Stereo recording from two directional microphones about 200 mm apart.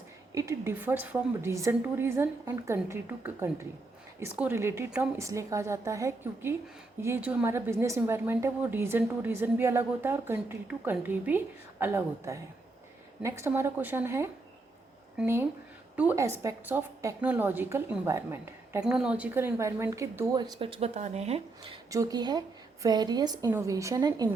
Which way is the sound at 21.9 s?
20° right (ahead or behind).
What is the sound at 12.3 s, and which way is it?
A woman's voice, 15° right (ahead or behind).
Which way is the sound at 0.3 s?
15° right (ahead or behind).